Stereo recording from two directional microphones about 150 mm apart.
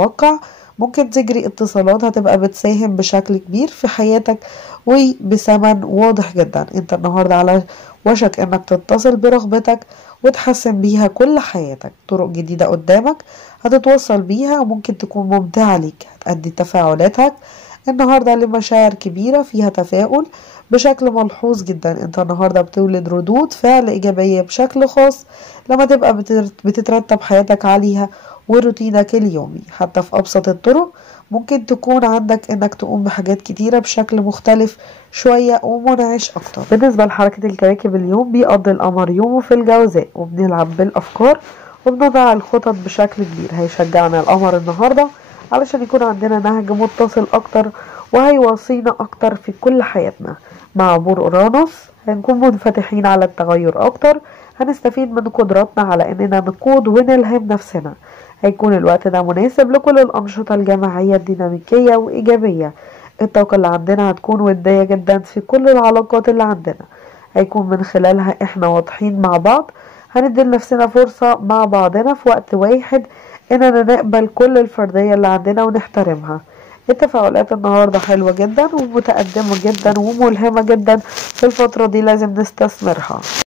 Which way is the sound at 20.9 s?
35° left (ahead or behind).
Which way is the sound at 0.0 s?
45° left (ahead or behind).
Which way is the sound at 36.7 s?
10° left (ahead or behind).